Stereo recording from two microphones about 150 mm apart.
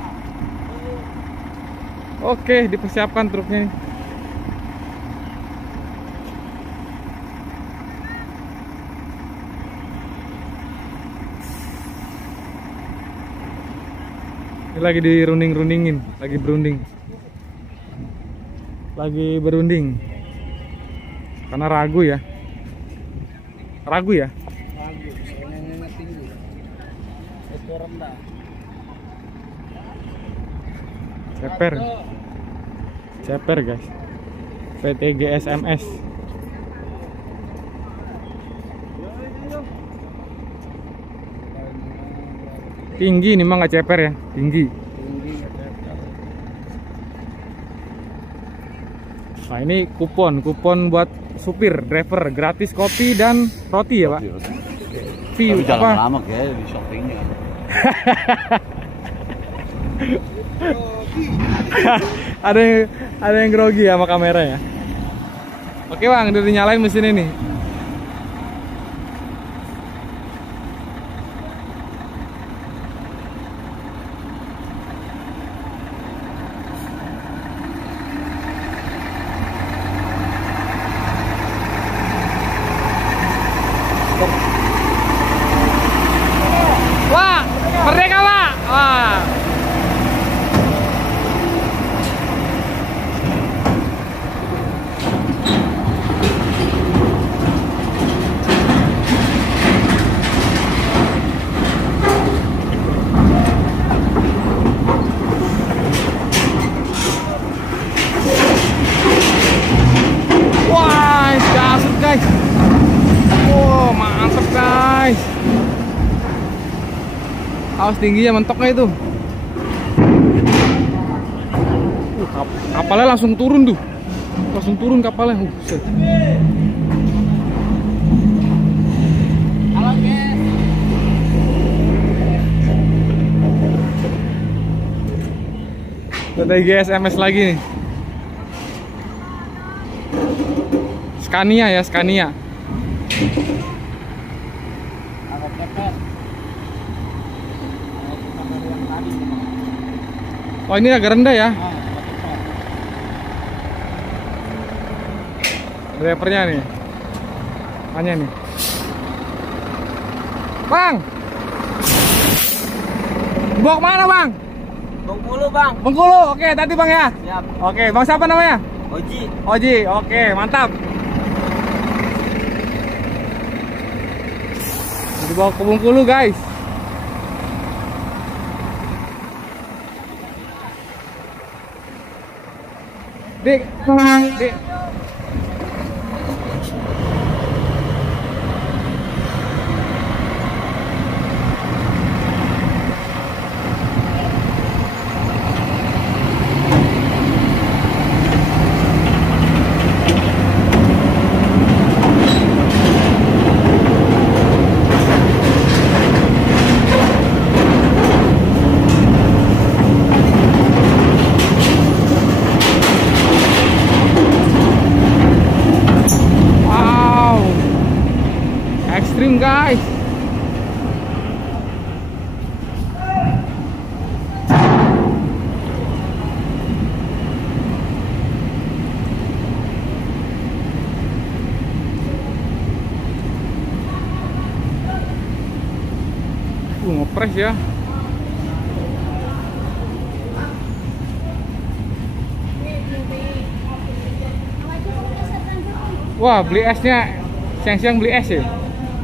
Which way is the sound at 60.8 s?
90° left.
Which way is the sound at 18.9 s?
30° right (ahead or behind).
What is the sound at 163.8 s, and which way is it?
Speech, 20° right (ahead or behind).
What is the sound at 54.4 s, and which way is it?
Vehicle, 85° right.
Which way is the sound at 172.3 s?
80° left.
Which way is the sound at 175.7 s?
Centre (ahead or behind).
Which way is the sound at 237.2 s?
Centre (ahead or behind).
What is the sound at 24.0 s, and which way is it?
Speech, 15° left (ahead or behind).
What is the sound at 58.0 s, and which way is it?
Speech, 5° right (ahead or behind).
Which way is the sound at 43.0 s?
25° right (ahead or behind).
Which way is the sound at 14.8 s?
10° right (ahead or behind).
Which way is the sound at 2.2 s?
10° right (ahead or behind).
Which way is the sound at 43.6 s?
15° right (ahead or behind).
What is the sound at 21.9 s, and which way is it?
A man's voice, 25° right (ahead or behind).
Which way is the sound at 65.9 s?
Centre (ahead or behind).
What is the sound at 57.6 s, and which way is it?
Speech, 15° right (ahead or behind).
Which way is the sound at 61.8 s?
5° right (ahead or behind).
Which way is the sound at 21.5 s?
10° right (ahead or behind).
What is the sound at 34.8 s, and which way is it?
Speech, 40° right (ahead or behind).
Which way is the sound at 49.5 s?
30° right (ahead or behind).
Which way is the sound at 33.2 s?
40° right (ahead or behind).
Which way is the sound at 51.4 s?
15° right (ahead or behind).